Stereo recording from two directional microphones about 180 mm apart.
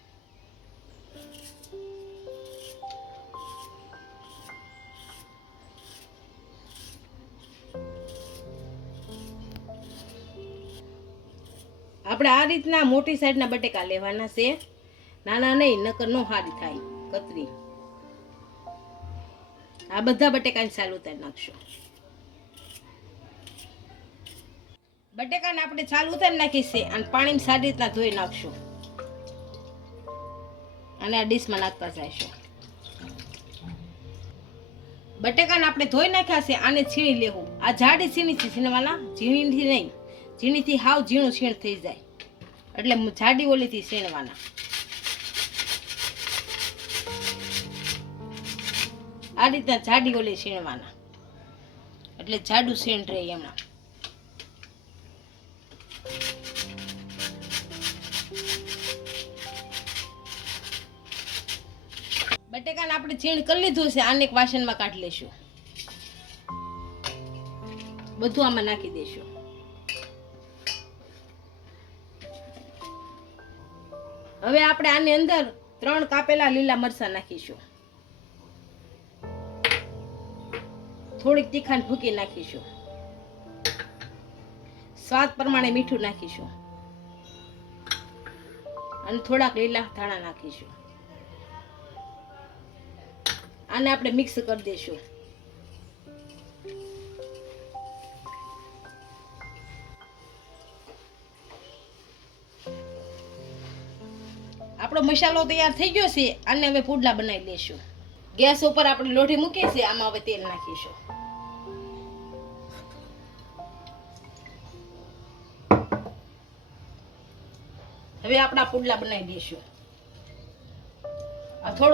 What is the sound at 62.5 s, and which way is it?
A woman's voice, 30° right (ahead or behind).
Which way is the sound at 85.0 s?
50° right (ahead or behind).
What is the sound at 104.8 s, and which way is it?
A woman's voice, 45° right (ahead or behind).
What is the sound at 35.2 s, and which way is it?
A woman's voice, 45° right (ahead or behind).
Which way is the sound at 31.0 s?
40° right (ahead or behind).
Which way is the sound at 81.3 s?
45° right (ahead or behind).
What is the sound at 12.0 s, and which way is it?
A woman's voice, 50° right (ahead or behind).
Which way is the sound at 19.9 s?
45° right (ahead or behind).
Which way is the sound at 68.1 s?
50° right (ahead or behind).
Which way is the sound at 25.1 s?
40° right (ahead or behind).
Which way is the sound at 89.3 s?
50° right (ahead or behind).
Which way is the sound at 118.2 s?
55° right (ahead or behind).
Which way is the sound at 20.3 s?
45° right (ahead or behind).